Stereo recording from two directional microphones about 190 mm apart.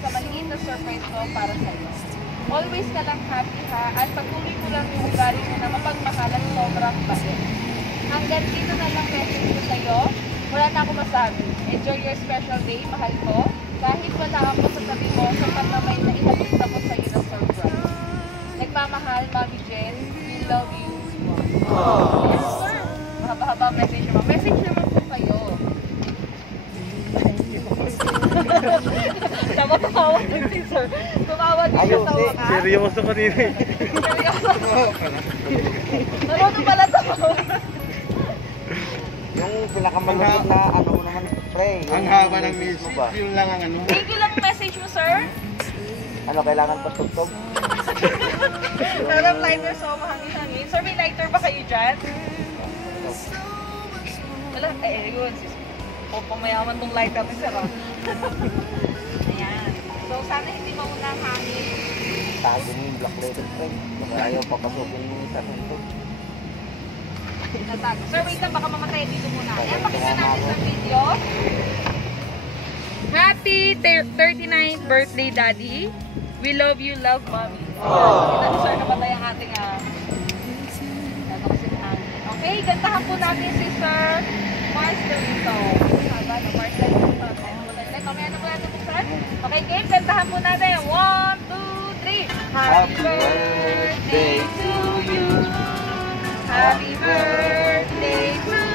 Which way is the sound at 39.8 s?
55° left (ahead or behind).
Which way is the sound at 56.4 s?
20° left (ahead or behind).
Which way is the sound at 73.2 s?
55° left (ahead or behind).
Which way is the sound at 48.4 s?
10° left (ahead or behind).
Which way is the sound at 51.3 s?
20° left (ahead or behind).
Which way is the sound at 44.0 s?
15° left (ahead or behind).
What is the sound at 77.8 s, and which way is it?
Speech, centre (ahead or behind).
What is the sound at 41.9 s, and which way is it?
Speech, 60° left (ahead or behind).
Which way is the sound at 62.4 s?
55° left (ahead or behind).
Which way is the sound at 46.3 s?
35° left (ahead or behind).